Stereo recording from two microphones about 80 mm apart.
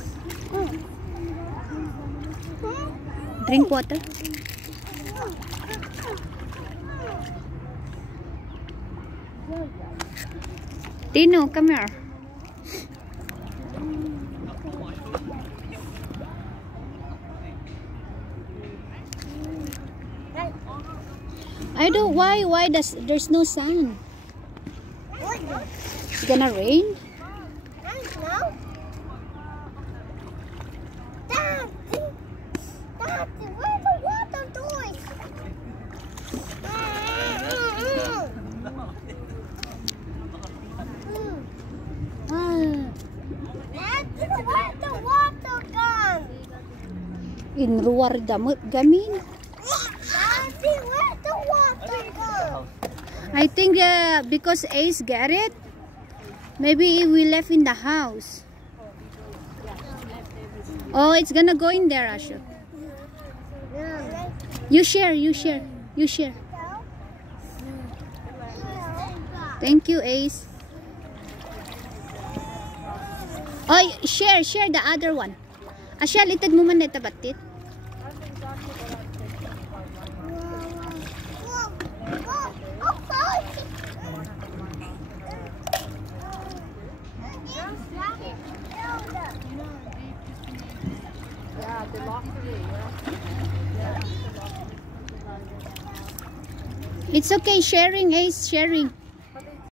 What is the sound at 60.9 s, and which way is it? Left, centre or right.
Speech, right.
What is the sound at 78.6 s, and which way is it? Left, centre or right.
Boat, centre.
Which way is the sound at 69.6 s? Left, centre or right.
Right.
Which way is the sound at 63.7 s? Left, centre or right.
Centre.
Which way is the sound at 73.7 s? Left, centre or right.
Right.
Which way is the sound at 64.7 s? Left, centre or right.
Right.